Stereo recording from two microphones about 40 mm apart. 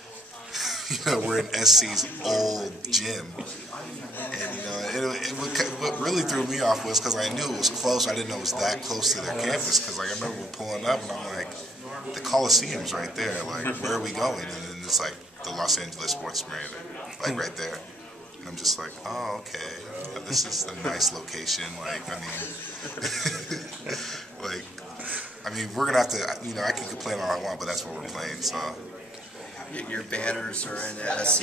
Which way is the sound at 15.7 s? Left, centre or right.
Centre.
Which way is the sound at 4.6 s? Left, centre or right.
Centre.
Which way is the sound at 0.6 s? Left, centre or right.
Centre.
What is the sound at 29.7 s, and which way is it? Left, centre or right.
Speech, left.